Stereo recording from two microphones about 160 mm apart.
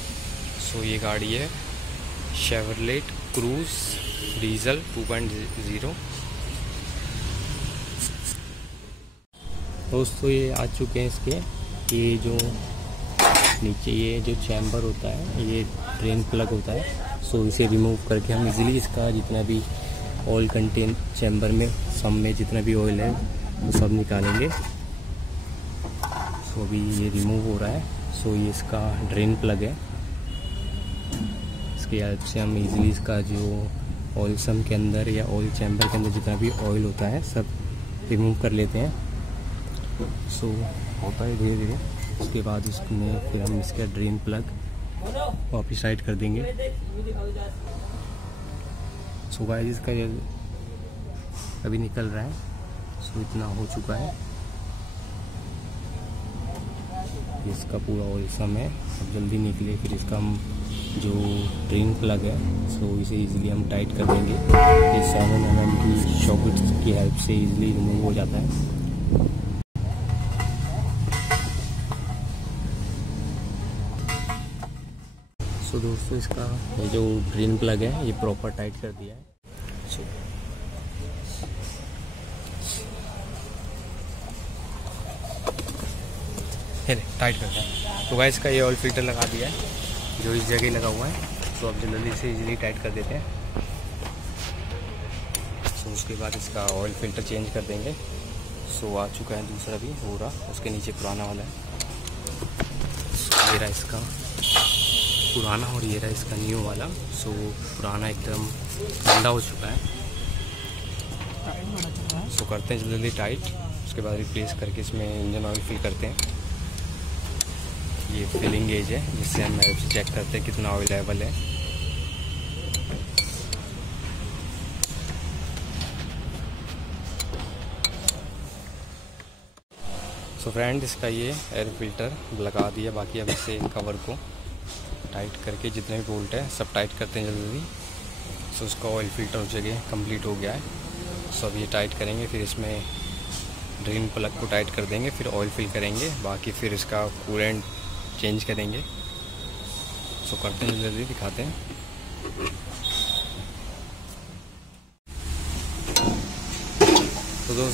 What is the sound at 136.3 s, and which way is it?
Speech, centre (ahead or behind).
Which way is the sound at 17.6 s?
15° right (ahead or behind).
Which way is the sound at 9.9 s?
Centre (ahead or behind).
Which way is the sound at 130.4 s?
Centre (ahead or behind).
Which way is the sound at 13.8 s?
Centre (ahead or behind).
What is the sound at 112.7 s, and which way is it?
Speech, centre (ahead or behind).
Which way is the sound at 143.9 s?
5° right (ahead or behind).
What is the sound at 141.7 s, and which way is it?
Speech, centre (ahead or behind).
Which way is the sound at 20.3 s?
20° right (ahead or behind).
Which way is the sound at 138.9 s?
Centre (ahead or behind).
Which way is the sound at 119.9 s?
Centre (ahead or behind).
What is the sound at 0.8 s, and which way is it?
Speech, 5° right (ahead or behind).